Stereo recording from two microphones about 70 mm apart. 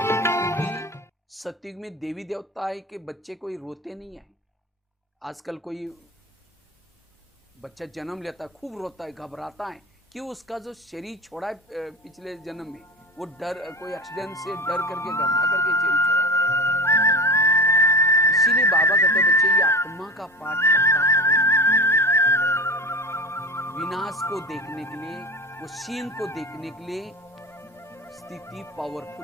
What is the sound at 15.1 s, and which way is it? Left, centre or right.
Music, left.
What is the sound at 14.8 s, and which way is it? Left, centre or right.
Speech, left.